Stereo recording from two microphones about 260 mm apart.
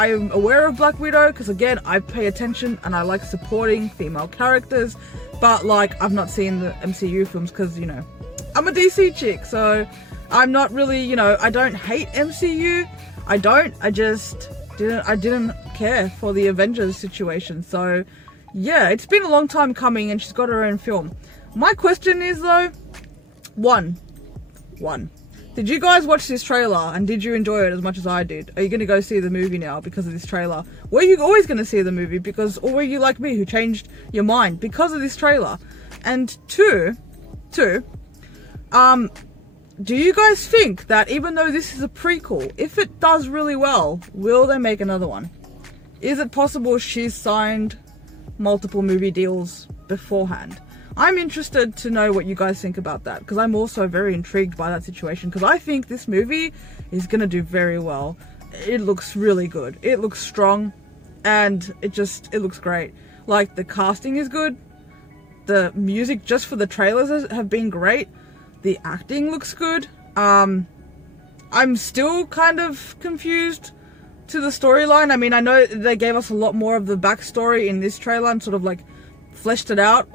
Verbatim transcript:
I'm aware of Black Widow because again, I pay attention and I like supporting female characters, but like I've not seen the M C U films because, you know, I'm a D C chick, so I'm not really, you know, I don't hate M C U. I don't, I just didn't, I didn't care for the Avengers situation. So yeah, it's been a long time coming and she's got her own film. My question is though, one, one, did you guys watch this trailer and did you enjoy it as much as I did? Are you going to go see the movie now because of this trailer? Were you always going to see the movie because, or were you like me who changed your mind because of this trailer? And two, two, um, do you guys think that even though this is a prequel, if it does really well, will they make another one? Is it possible she's signed multiple movie deals beforehand? I'm interested to know what you guys think about that because I'm also very intrigued by that situation because I think this movie is going to do very well. It looks really good. It looks strong and it just, it looks great. Like the casting is good. The music just for the trailers have been great. The acting looks good. Um, I'm still kind of confused to the storyline. I mean, I know they gave us a lot more of the backstory in this trailer and sort of like fleshed it out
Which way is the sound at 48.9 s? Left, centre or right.
Right.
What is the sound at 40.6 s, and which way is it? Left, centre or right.
Speech, right.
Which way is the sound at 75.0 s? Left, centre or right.
Right.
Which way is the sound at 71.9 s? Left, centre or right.
Right.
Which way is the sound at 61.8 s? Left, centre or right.
Right.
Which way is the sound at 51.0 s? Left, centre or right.
Right.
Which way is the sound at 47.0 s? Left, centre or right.
Right.